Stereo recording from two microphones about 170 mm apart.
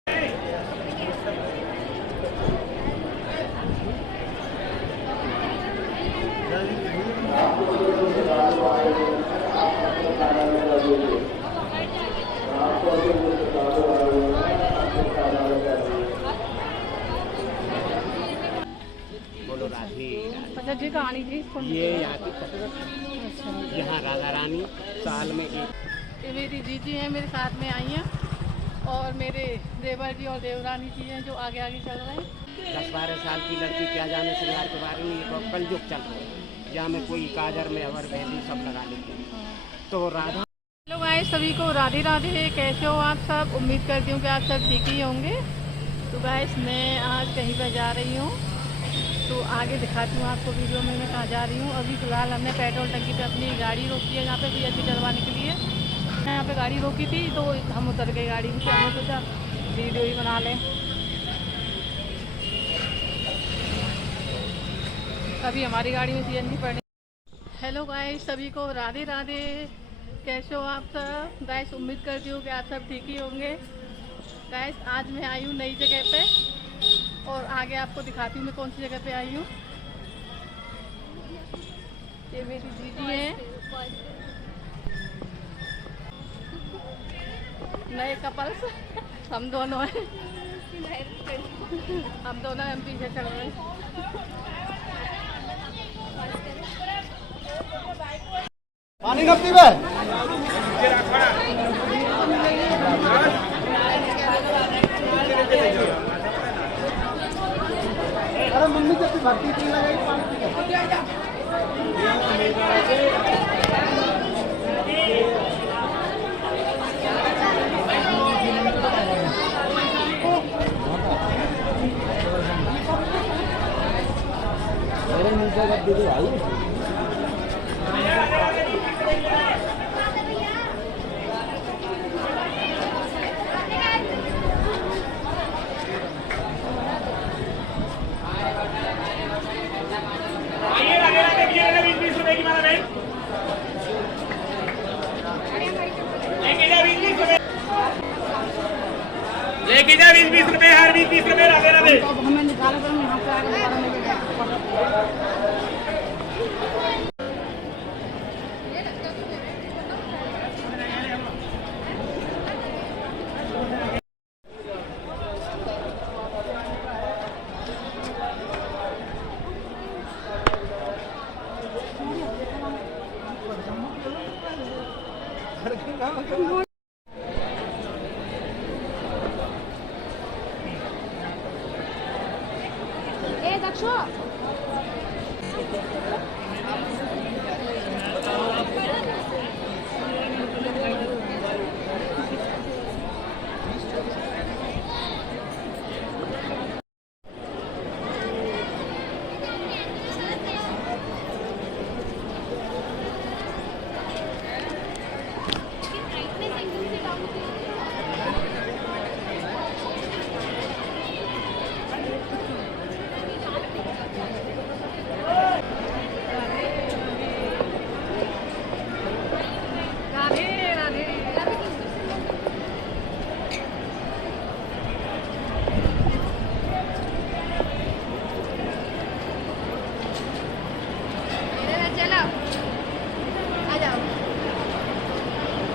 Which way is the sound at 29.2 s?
Centre (ahead or behind).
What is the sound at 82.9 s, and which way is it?
Speech, 5° left (ahead or behind).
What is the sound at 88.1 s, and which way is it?
Speech, centre (ahead or behind).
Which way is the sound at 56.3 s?
5° left (ahead or behind).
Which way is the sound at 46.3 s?
5° left (ahead or behind).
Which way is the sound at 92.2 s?
Centre (ahead or behind).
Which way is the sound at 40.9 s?
5° left (ahead or behind).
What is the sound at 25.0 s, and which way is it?
Speech, 30° left (ahead or behind).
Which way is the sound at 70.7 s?
5° left (ahead or behind).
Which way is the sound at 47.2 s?
10° left (ahead or behind).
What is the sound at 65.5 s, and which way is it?
Speech, centre (ahead or behind).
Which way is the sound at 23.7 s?
35° left (ahead or behind).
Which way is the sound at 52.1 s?
10° left (ahead or behind).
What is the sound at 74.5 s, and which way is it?
Speech, 5° left (ahead or behind).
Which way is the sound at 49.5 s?
10° left (ahead or behind).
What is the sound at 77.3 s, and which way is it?
Speech, 5° left (ahead or behind).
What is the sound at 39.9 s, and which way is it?
Speech, 20° left (ahead or behind).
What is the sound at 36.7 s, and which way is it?
Speech, 25° left (ahead or behind).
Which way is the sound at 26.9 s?
Centre (ahead or behind).